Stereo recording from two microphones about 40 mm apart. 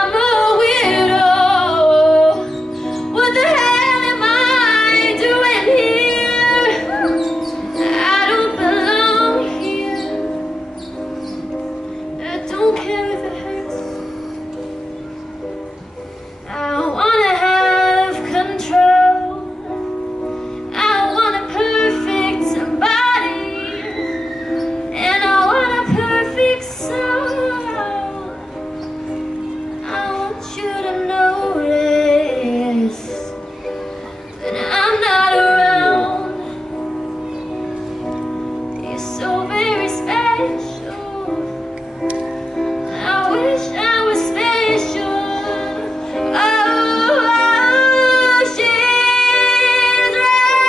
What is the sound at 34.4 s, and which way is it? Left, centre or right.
Music, centre.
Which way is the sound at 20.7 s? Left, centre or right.
Centre.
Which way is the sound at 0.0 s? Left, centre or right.
Centre.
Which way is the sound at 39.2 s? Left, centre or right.
Centre.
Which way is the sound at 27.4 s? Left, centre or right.
Centre.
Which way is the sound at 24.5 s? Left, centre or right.
Centre.